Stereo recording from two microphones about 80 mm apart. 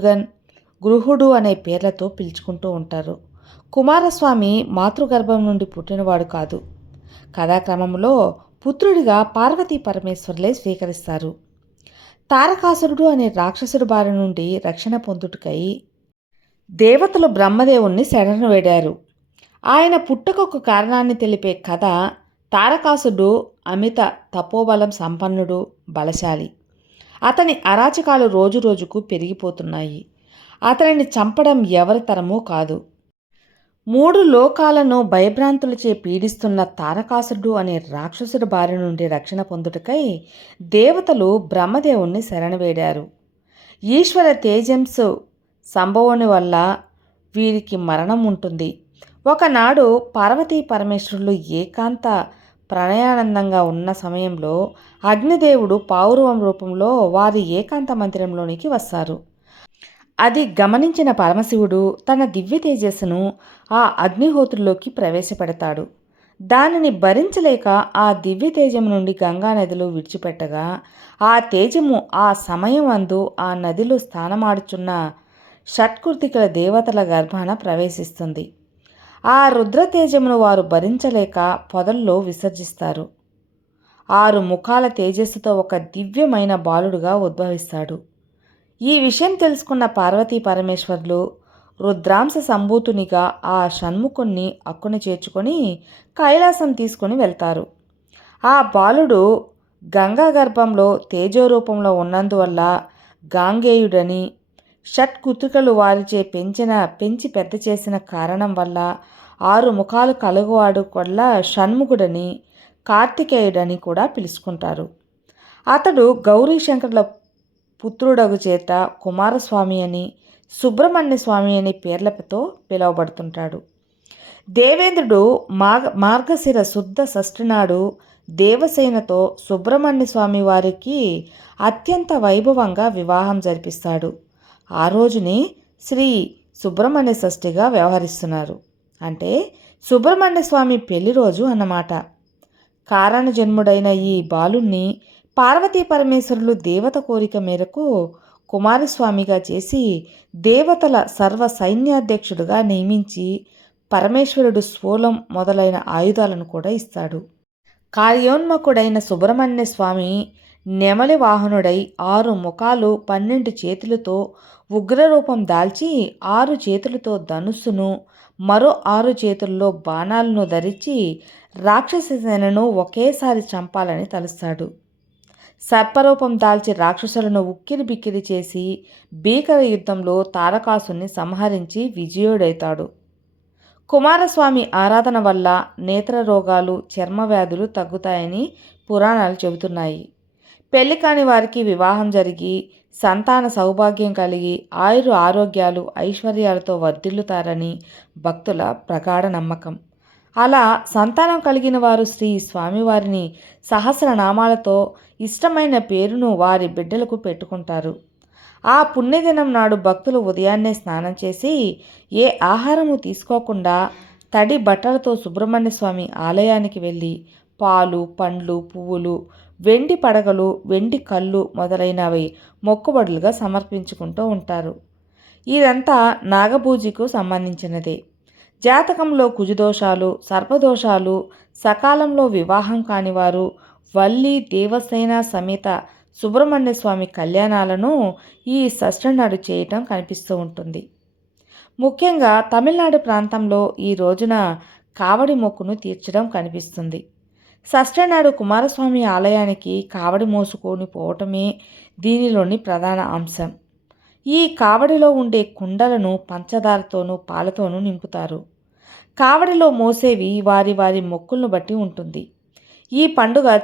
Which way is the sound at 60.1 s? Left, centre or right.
Right.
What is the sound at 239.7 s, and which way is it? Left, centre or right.
A woman's voice, right.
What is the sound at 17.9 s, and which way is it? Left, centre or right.
A woman's voice, right.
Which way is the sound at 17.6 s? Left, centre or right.
Right.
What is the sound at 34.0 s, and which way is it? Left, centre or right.
Speech, right.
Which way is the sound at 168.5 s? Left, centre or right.
Right.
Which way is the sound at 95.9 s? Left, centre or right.
Right.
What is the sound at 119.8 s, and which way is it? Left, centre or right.
A woman's voice, right.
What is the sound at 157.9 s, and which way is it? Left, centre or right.
A woman's voice, right.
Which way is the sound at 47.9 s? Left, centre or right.
Right.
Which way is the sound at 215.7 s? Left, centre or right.
Right.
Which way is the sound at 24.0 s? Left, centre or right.
Right.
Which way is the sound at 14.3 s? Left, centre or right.
Right.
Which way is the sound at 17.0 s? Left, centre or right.
Right.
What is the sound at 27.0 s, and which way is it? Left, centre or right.
Speech, right.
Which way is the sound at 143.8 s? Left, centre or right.
Right.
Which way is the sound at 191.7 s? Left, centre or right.
Right.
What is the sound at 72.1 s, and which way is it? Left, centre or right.
A woman's voice, right.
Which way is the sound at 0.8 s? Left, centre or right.
Right.